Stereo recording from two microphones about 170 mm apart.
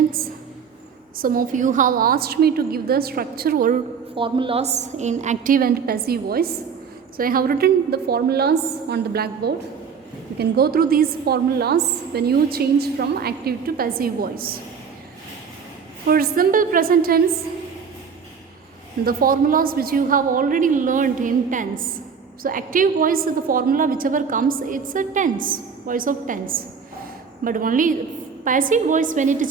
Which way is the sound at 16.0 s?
60° right (ahead or behind).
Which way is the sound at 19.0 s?
55° right (ahead or behind).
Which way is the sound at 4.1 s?
30° right (ahead or behind).